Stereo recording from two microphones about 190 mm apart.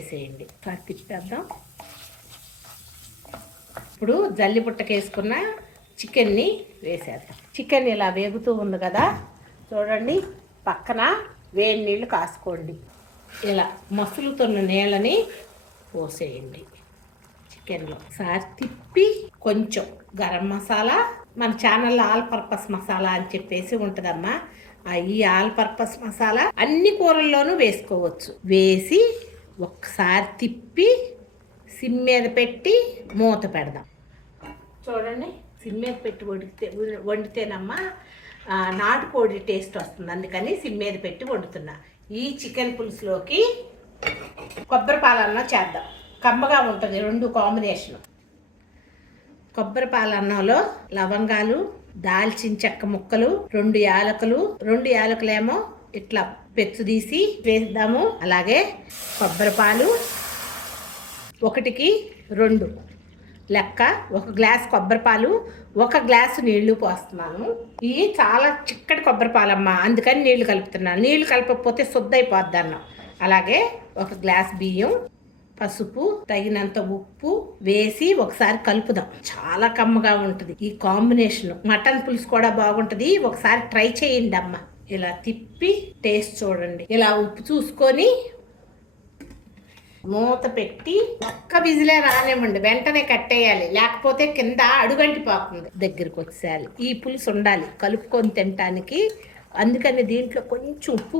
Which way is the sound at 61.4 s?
50° left (ahead or behind).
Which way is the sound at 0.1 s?
55° left (ahead or behind).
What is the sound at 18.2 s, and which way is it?
Speech, 50° left (ahead or behind).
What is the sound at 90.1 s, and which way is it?
A woman's voice, 45° left (ahead or behind).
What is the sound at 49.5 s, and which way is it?
A woman's voice, 50° left (ahead or behind).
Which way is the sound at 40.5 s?
Centre (ahead or behind).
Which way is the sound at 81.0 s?
45° left (ahead or behind).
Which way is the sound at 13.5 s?
55° left (ahead or behind).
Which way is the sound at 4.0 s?
50° left (ahead or behind).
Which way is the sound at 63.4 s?
50° left (ahead or behind).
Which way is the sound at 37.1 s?
5° right (ahead or behind).